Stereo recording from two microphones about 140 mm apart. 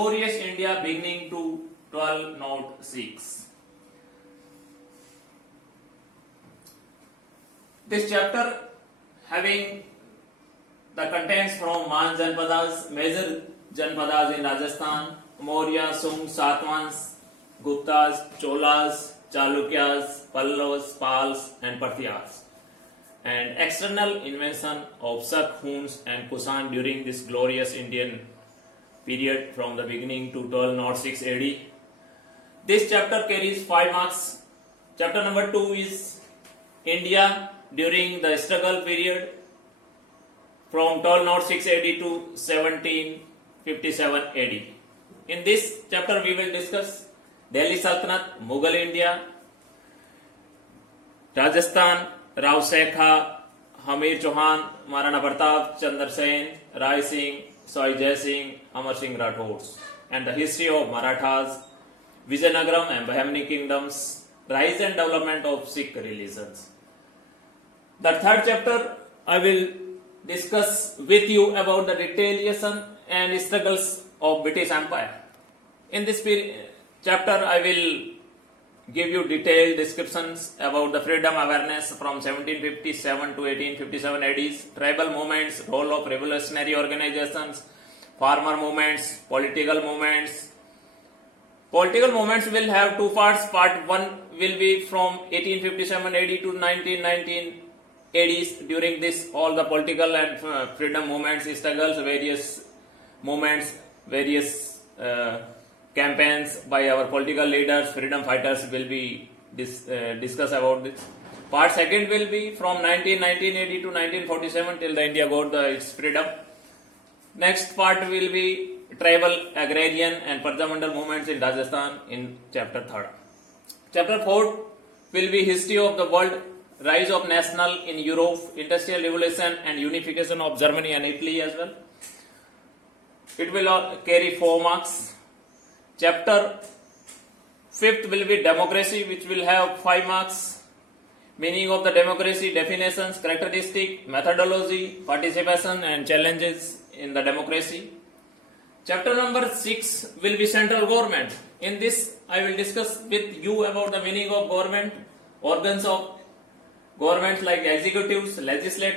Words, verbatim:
Glorious India beginning to twelve note six. This chapter having the contents from Man Janpadas, major Janpadas in Rajasthan, Maurya, Sung, Satvans, Guptas, Cholas, Chalukyas, Pallavas, Pals and Parthiyas, and external invention of Shak, Huns and Kushan during this glorious Indian period from the beginning to twelve oh six A D. This chapter carries five marks. Chapter number two is India during the struggle period from twelve oh six A D to seventeen fifty-seven A D. In this chapter we will discuss Delhi Sultanate, Mughal India, Rajasthan, Rao Shekha, Hamir Chauhan, Maharana Pratap, Chandra Sen, Rai Singh, Sai Jai Singh, Amar Singh Rathores, and the history of Marathas, Vijayanagaram and Bahmani kingdoms, rise and development of Sikh religions. The third chapter I will discuss with you about the retaliation and struggles of British Empire. In this chapter I will give you detailed descriptions about the freedom awareness from seventeen fifty-seven to eighteen fifty-seven A D, tribal movements, role of revolutionary organizations, farmer movements, political movements. Political movements will have two parts. Part one will be from eighteen fifty-seven A D to nineteen nineteen A D. During this, all the political and uh, freedom movements, struggles, various movements, various uh, campaigns by our political leaders, freedom fighters will be dis, uh, discuss about this. Part second will be from nineteen nineteen A D to nineteen forty-seven till the India got the, its freedom. Next part will be tribal, agrarian and Parjamandal movements in Rajasthan in chapter third. Chapter fourth will be history of the world, rise of national in Europe, industrial revolution and unification of Germany and Italy as well. It will carry four marks. Chapter fifth will be democracy, which will have five marks. Meaning of the democracy, definitions, characteristic, methodology, participation and challenges in the democracy. Chapter number six will be central government. In this I will discuss with you about the meaning of government, organs of government like executives, legislative,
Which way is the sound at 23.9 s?
50° left (ahead or behind).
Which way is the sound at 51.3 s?
90° left.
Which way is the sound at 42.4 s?
55° left (ahead or behind).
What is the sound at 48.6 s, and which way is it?
Speech, 55° left (ahead or behind).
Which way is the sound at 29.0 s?
55° left (ahead or behind).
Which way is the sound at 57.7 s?
45° left (ahead or behind).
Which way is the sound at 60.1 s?
45° left (ahead or behind).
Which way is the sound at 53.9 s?
50° left (ahead or behind).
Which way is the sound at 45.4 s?
60° left (ahead or behind).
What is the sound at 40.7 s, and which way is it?
Speech, 50° left (ahead or behind).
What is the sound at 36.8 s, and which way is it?
Speech, 55° left (ahead or behind).